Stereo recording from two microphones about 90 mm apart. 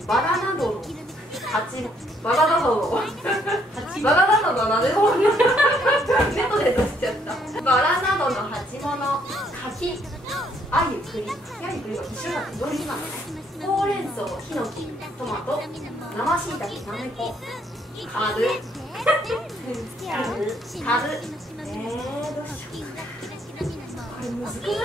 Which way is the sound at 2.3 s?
15° left (ahead or behind).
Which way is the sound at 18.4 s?
Centre (ahead or behind).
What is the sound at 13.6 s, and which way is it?
A woman's voice, 5° left (ahead or behind).